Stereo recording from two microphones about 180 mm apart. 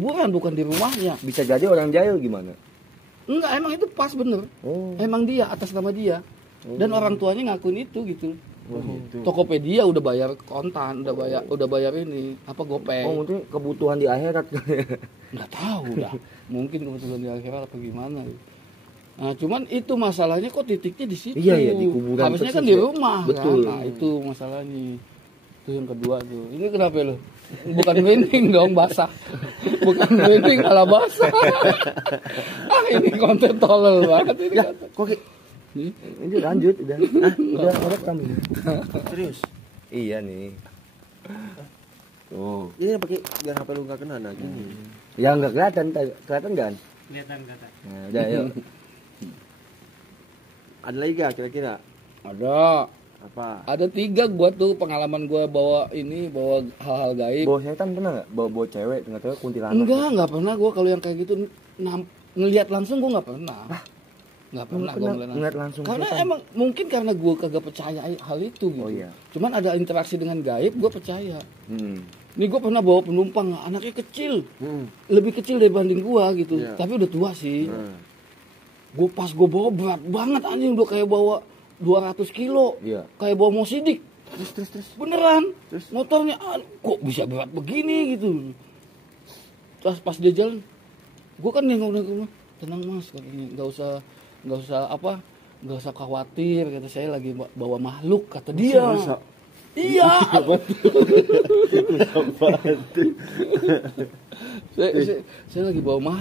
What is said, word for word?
Kuburan bukan di rumahnya. Bisa jadi orang jahil gimana? Enggak, emang itu pas bener. Oh. Emang dia, atas nama dia. Oh. Dan orang tuanya ngakuin itu gitu. Oh, gitu. Tokopedia udah bayar kontan, udah bayar, oh. udah bayar ini apa GoPay. Oh, mungkin kebutuhan di akhirat. Nggak tahu dah. Mungkin kebutuhan di akhirat apa gimana. Nah, cuman itu masalahnya kok titiknya di situ. Iya, iya, di kuburan. Habisnya kan di rumah. Betul. Kan? Nah, itu masalahnya. Itu yang kedua tuh. Ini kenapa lo? Bukan merinding dong, basah. Bukan merinding malah basah. Ah, ini konten tolol banget ini. Ya, kok nih? Ini lanjut udah. Ah, udah rekam ini. Serius? Iya nih. Oh. Ini pakai biar H P lu enggak kena nah gini. Ya enggak kelihatan, kelihatan kan? Kelihatan kata. Nah, udah yuk. Ada lagi gak kira-kira? Ada. Apa? Ada tiga gua tuh pengalaman gua bawa ini, bawa hal-hal gaib. Bawa setan pernah enggak? Bawa bawa cewek, ternyata kuntilanak. Enggak, enggak pernah gua kalau yang kayak gitu ngelihat langsung gua enggak pernah. Hah? Enggak pernah gua ngelihat langsung. Karena setan. Emang mungkin karena gua kagak percaya hal itu gitu. Oh, iya. Cuman ada interaksi dengan gaib, gua percaya. Hmm. Nih gua pernah bawa penumpang, anaknya kecil. Hmm. Lebih kecil dibanding gua gitu. Yeah. Tapi udah tua sih. Hmm. Gue pas gue bawa berat banget anjing, udah kayak bawa dua ratus kilo, iya. Kayak bawa Mosidik. Terus terus terus. Beneran. Terus motornya kok bisa berat begini gitu. Terus pas dia jalan, gue kan nengok-nengok, tenang mas katanya, nggak usah nggak usah apa, nggak usah khawatir, kata saya lagi bawa makhluk kata dia. Masa, masa. Iya. saya, saya, saya lagi bawa makhluk.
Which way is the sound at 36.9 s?
25° right (ahead or behind).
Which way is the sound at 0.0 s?
35° right (ahead or behind).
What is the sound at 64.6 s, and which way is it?
Speech, 35° right (ahead or behind).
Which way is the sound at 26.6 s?
35° right (ahead or behind).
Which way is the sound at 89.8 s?
35° right (ahead or behind).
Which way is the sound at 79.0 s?
30° right (ahead or behind).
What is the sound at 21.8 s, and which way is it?
Speech, 35° right (ahead or behind).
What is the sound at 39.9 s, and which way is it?
Speech, centre (ahead or behind).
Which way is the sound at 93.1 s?
30° right (ahead or behind).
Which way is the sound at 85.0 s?
35° right (ahead or behind).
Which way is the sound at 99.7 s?
35° right (ahead or behind).